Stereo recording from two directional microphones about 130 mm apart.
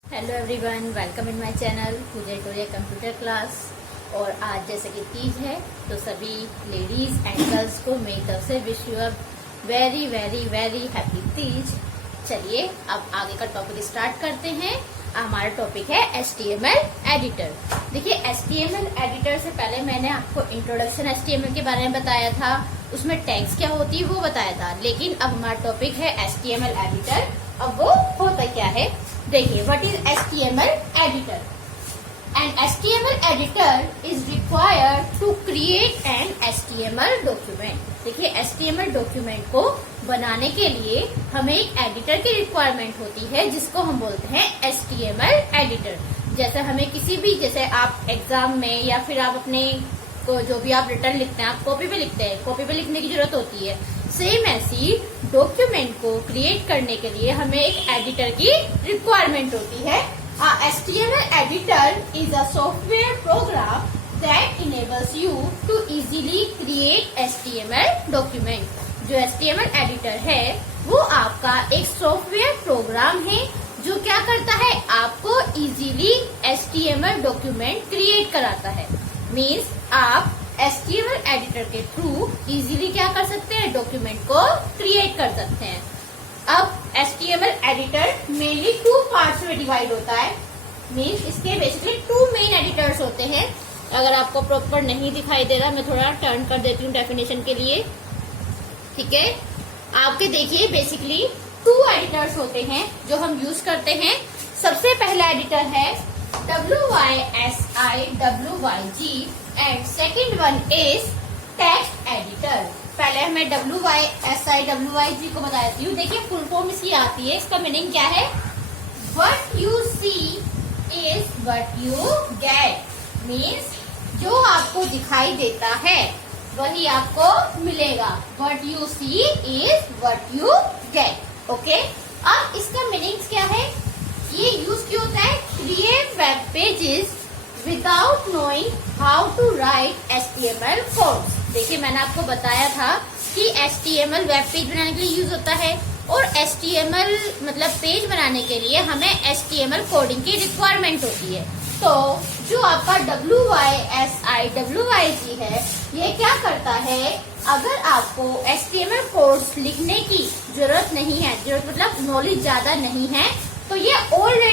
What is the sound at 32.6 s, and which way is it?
A child's voice, 30° right (ahead or behind).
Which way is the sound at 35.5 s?
5° left (ahead or behind).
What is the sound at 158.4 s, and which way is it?
A woman's voice, 15° left (ahead or behind).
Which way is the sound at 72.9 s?
15° left (ahead or behind).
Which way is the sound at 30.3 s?
35° right (ahead or behind).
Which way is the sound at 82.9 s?
10° left (ahead or behind).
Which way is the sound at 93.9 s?
45° left (ahead or behind).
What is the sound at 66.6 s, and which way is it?
A woman's voice, 20° left (ahead or behind).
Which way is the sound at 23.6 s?
Centre (ahead or behind).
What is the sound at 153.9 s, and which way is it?
A woman's voice, 10° left (ahead or behind).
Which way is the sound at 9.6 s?
15° left (ahead or behind).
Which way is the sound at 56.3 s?
10° left (ahead or behind).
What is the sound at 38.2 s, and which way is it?
A woman's voice, 15° left (ahead or behind).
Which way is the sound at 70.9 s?
15° left (ahead or behind).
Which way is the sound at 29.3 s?
15° right (ahead or behind).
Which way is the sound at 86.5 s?
5° left (ahead or behind).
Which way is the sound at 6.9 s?
15° left (ahead or behind).